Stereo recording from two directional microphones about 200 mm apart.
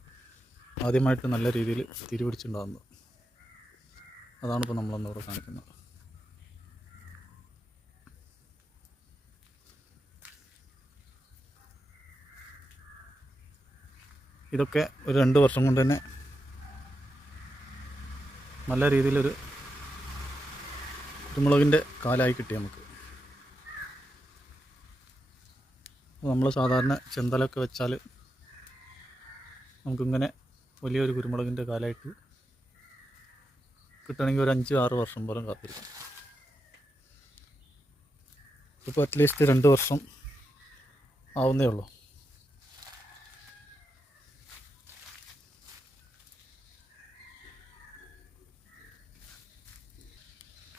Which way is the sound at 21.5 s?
10° left (ahead or behind).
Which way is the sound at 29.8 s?
5° left (ahead or behind).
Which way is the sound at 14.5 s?
Centre (ahead or behind).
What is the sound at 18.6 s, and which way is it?
A man's voice, 10° right (ahead or behind).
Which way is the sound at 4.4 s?
5° left (ahead or behind).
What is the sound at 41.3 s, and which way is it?
Speech, 5° left (ahead or behind).